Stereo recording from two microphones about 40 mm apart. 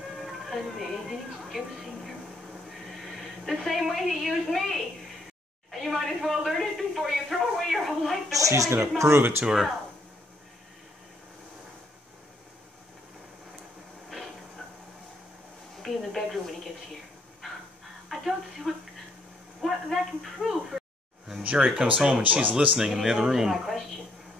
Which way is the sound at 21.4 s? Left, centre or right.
Right.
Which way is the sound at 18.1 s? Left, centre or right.
Centre.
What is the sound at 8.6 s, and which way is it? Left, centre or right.
Speech, right.